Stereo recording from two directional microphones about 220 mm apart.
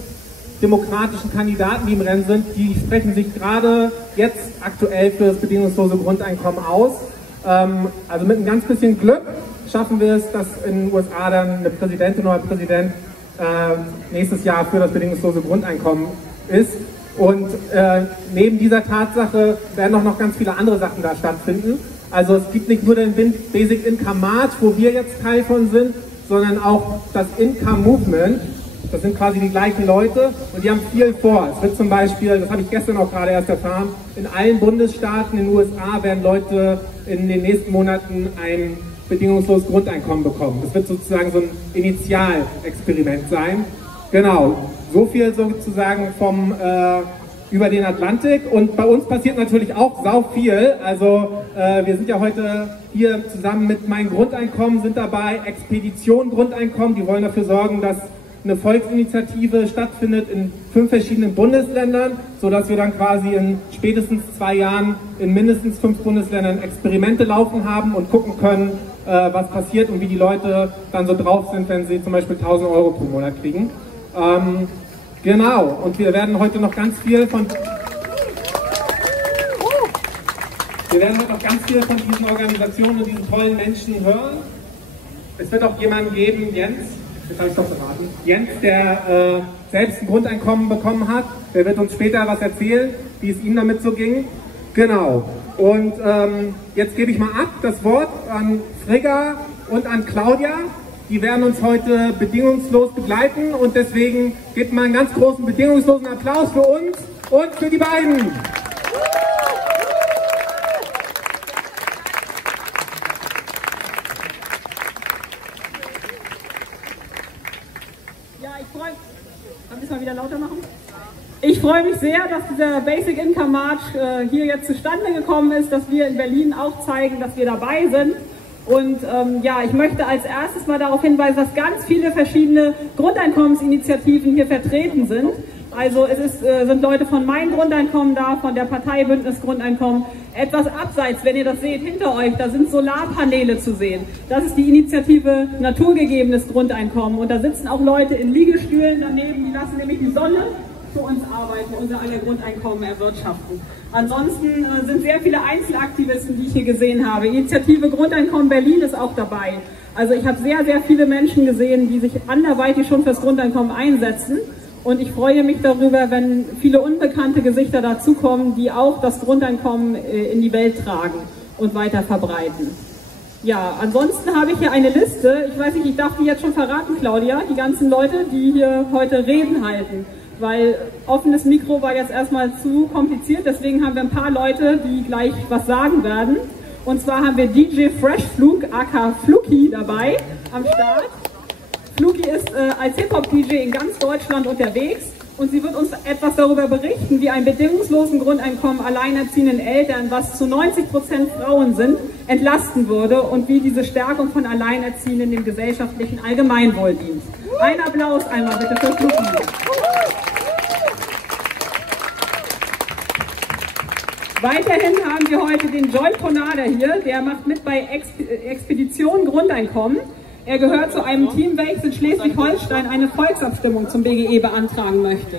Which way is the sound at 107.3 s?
Centre (ahead or behind).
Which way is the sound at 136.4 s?
5° right (ahead or behind).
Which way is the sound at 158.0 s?
Centre (ahead or behind).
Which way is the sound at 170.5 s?
Centre (ahead or behind).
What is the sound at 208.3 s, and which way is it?
Speech, 5° right (ahead or behind).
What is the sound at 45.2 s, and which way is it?
Speech, centre (ahead or behind).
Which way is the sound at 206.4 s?
Centre (ahead or behind).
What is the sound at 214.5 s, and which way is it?
A woman's voice, centre (ahead or behind).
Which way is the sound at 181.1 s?
Centre (ahead or behind).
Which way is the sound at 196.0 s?
Centre (ahead or behind).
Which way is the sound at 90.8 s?
5° right (ahead or behind).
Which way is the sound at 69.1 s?
5° right (ahead or behind).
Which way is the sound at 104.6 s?
Centre (ahead or behind).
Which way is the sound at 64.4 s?
Centre (ahead or behind).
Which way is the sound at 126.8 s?
Centre (ahead or behind).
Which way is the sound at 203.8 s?
Centre (ahead or behind).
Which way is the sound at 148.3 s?
45° right (ahead or behind).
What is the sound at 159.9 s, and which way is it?
Speech, 5° right (ahead or behind).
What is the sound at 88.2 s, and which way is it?
Speech, 40° right (ahead or behind).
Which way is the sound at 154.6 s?
30° left (ahead or behind).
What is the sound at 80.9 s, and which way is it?
A man's voice, 35° left (ahead or behind).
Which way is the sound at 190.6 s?
40° right (ahead or behind).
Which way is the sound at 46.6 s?
Centre (ahead or behind).